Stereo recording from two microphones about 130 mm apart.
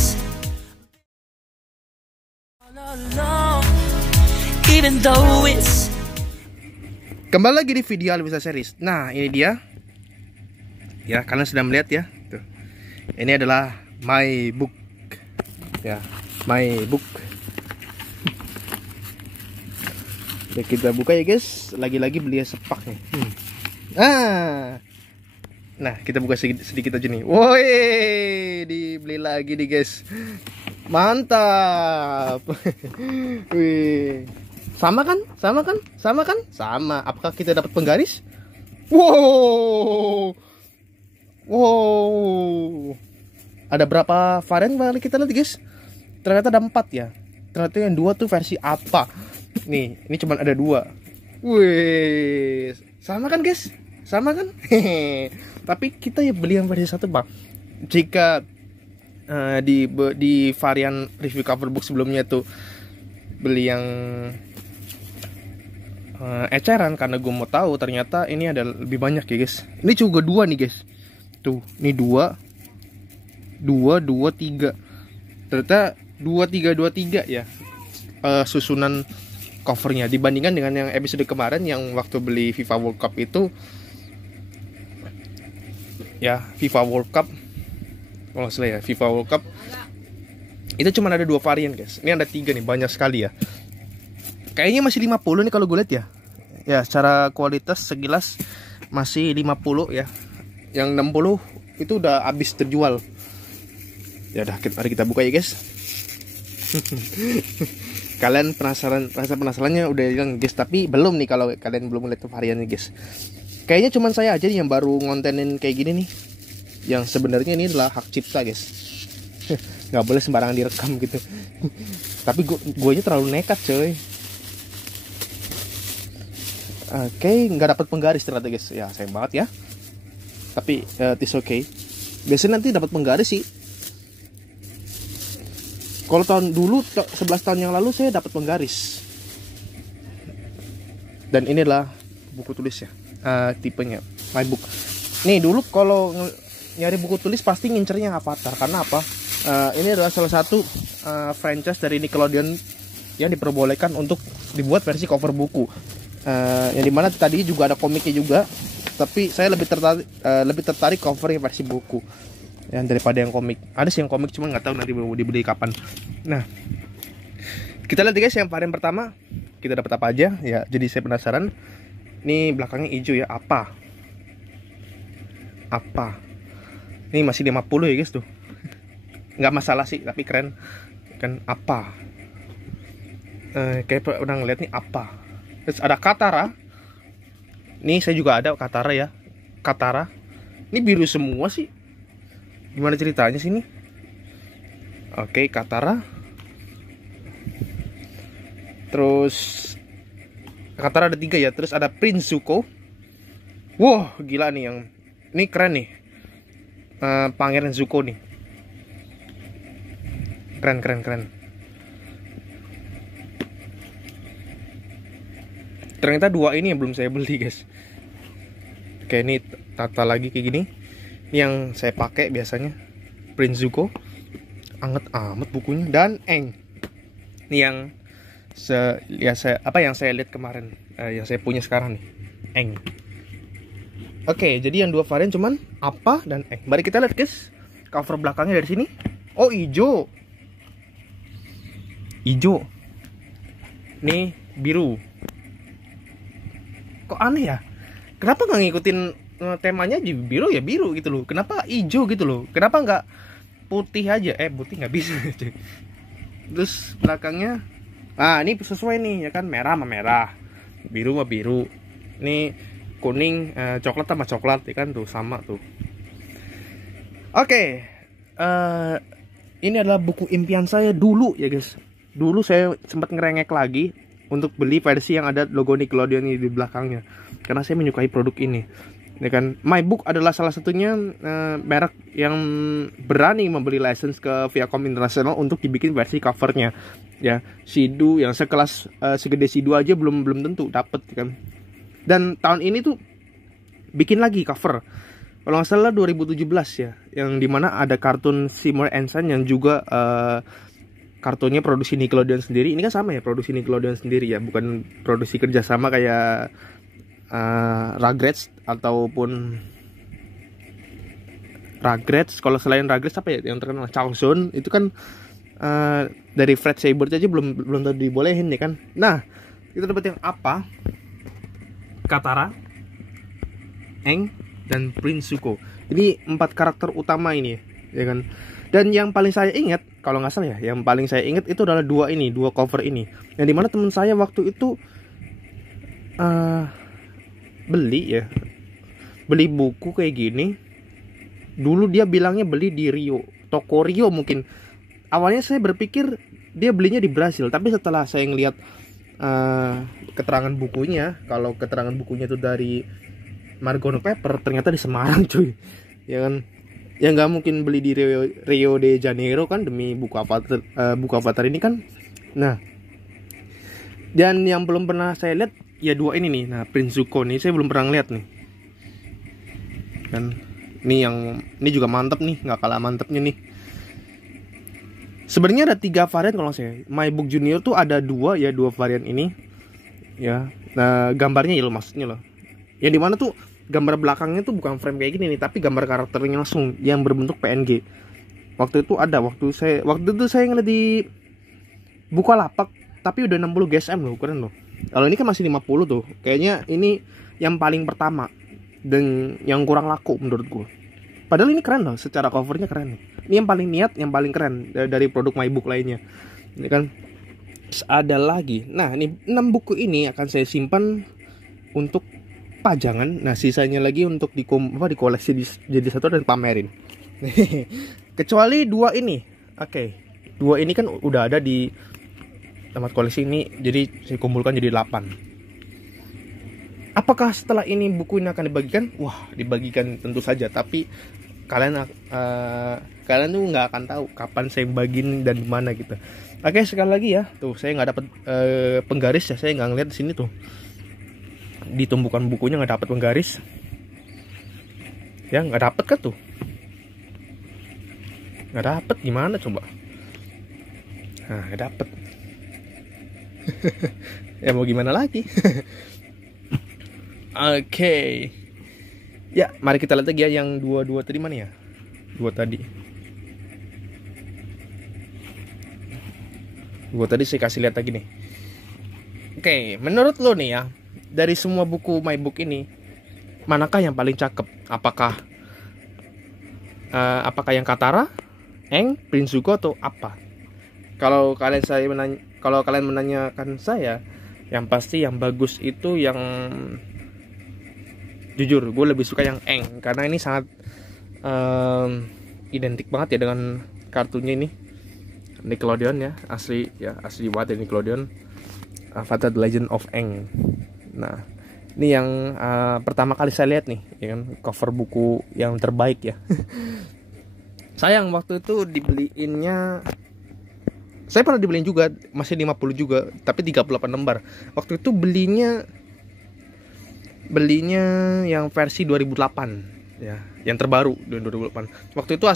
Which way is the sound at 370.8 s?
25° right (ahead or behind).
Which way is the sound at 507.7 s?
55° right (ahead or behind).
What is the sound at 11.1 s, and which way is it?
Speech, centre (ahead or behind).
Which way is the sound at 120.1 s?
20° right (ahead or behind).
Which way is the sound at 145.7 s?
20° left (ahead or behind).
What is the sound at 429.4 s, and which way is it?
A man's voice, 10° right (ahead or behind).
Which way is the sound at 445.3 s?
15° right (ahead or behind).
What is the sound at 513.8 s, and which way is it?
Speech, 15° right (ahead or behind).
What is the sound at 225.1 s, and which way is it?
Speech, 35° right (ahead or behind).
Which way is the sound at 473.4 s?
Centre (ahead or behind).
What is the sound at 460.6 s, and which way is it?
Speech, 55° left (ahead or behind).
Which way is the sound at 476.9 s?
5° right (ahead or behind).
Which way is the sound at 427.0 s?
15° right (ahead or behind).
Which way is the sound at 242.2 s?
25° right (ahead or behind).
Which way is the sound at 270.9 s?
30° right (ahead or behind).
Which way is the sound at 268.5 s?
Centre (ahead or behind).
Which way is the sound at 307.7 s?
35° right (ahead or behind).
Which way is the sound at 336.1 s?
15° right (ahead or behind).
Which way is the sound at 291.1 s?
25° right (ahead or behind).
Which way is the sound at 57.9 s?
5° right (ahead or behind).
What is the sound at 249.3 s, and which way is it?
Speech, 5° left (ahead or behind).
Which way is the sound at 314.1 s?
15° right (ahead or behind).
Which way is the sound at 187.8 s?
10° right (ahead or behind).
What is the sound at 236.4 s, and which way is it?
Speech, 30° right (ahead or behind).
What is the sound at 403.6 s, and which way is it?
Speech, 15° right (ahead or behind).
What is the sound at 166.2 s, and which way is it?
Speech, 15° right (ahead or behind).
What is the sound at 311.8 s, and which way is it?
Speech, 15° right (ahead or behind).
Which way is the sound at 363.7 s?
20° right (ahead or behind).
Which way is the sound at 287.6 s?
Centre (ahead or behind).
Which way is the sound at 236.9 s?
15° right (ahead or behind).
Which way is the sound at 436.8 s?
20° left (ahead or behind).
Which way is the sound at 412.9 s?
85° right.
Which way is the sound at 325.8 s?
15° right (ahead or behind).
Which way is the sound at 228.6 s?
30° right (ahead or behind).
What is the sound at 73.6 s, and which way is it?
Speech, 15° right (ahead or behind).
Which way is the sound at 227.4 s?
15° right (ahead or behind).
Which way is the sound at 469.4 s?
15° right (ahead or behind).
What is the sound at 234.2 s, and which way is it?
Speech, 30° right (ahead or behind).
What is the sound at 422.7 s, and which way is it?
Speech, 15° right (ahead or behind).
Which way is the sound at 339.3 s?
10° right (ahead or behind).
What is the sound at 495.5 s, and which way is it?
Speech, 10° right (ahead or behind).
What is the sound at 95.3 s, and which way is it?
Speech, 30° right (ahead or behind).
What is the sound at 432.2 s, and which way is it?
Speech, 40° right (ahead or behind).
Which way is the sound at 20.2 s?
Centre (ahead or behind).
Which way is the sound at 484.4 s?
15° right (ahead or behind).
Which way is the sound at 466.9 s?
30° right (ahead or behind).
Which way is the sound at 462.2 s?
10° right (ahead or behind).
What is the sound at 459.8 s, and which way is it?
Speech, 15° left (ahead or behind).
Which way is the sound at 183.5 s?
20° right (ahead or behind).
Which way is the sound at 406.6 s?
30° right (ahead or behind).